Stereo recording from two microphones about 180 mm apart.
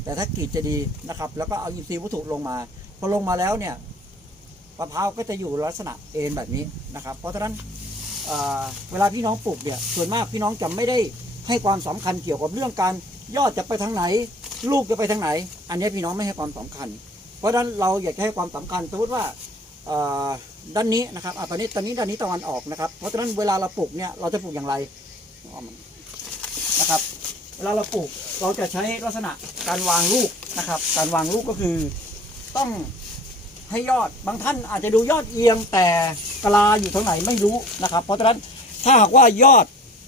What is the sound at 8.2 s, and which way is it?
Speech, centre (ahead or behind).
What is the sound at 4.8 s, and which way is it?
Speech, 20° right (ahead or behind).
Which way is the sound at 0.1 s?
20° right (ahead or behind).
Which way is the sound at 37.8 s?
20° left (ahead or behind).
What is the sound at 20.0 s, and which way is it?
Speech, 20° right (ahead or behind).